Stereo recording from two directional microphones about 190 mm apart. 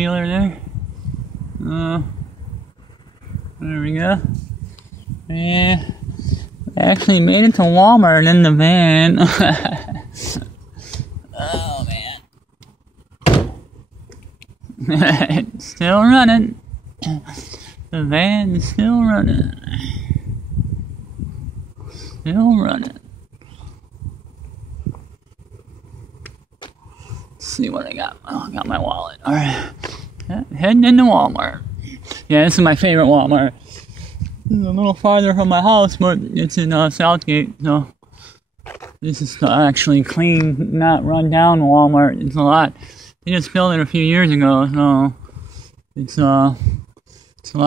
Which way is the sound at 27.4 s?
15° right (ahead or behind).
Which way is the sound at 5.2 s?
25° left (ahead or behind).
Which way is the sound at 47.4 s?
25° right (ahead or behind).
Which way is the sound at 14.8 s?
15° left (ahead or behind).